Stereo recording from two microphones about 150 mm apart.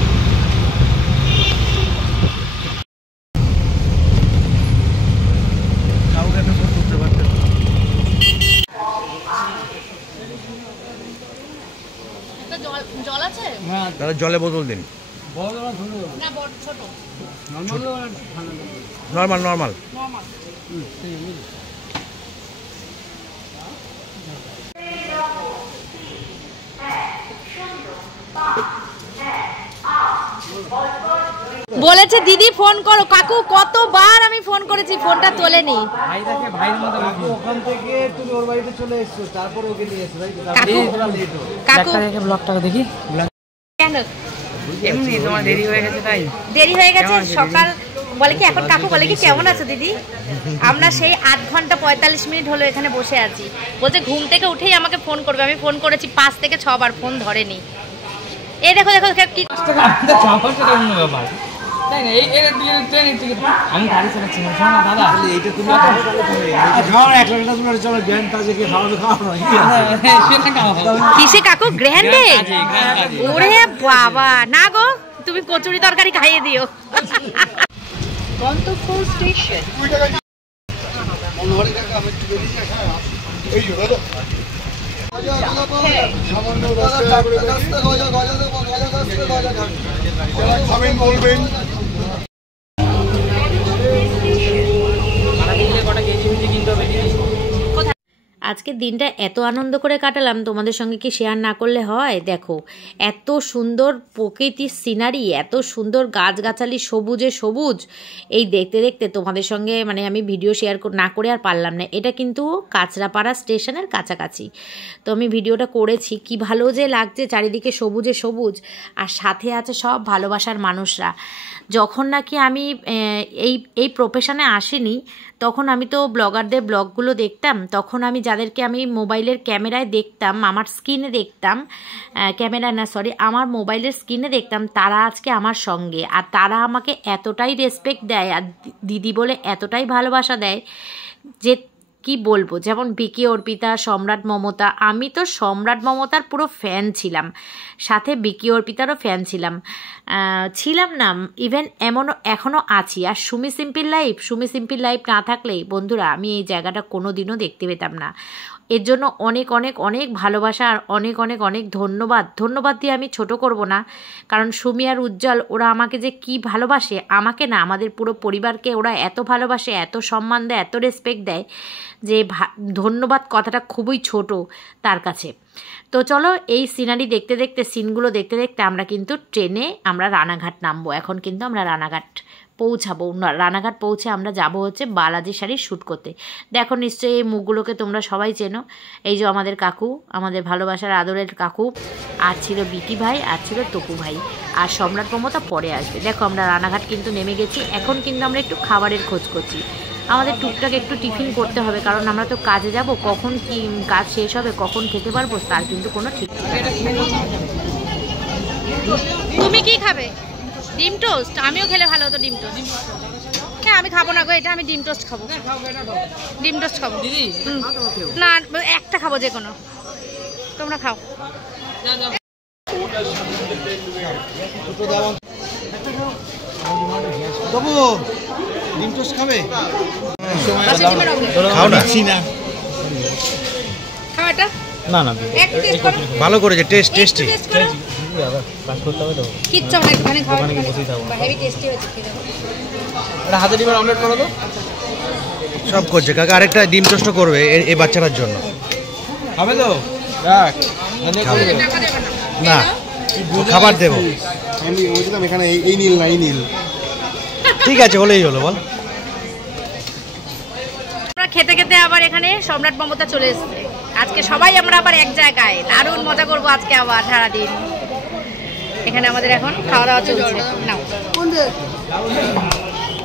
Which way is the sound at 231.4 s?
Centre (ahead or behind).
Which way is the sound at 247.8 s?
10° left (ahead or behind).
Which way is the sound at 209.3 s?
5° left (ahead or behind).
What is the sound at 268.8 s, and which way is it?
Speech, 15° left (ahead or behind).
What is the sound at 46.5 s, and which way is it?
A woman's voice, 15° right (ahead or behind).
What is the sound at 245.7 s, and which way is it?
Speech, 15° left (ahead or behind).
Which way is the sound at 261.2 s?
10° left (ahead or behind).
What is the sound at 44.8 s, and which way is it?
Speech, 15° left (ahead or behind).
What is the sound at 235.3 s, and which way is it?
Speech, 20° left (ahead or behind).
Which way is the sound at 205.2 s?
10° right (ahead or behind).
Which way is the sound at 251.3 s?
90° left.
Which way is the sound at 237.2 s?
15° left (ahead or behind).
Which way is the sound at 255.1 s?
30° right (ahead or behind).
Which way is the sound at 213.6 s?
20° left (ahead or behind).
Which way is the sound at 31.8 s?
30° left (ahead or behind).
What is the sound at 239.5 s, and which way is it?
Speech, 15° left (ahead or behind).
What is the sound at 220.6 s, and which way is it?
Speech, 10° left (ahead or behind).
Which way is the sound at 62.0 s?
35° left (ahead or behind).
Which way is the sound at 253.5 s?
5° left (ahead or behind).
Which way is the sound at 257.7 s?
5° left (ahead or behind).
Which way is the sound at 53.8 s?
10° left (ahead or behind).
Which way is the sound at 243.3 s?
10° right (ahead or behind).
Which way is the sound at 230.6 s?
15° left (ahead or behind).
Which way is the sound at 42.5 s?
45° left (ahead or behind).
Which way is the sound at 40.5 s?
15° left (ahead or behind).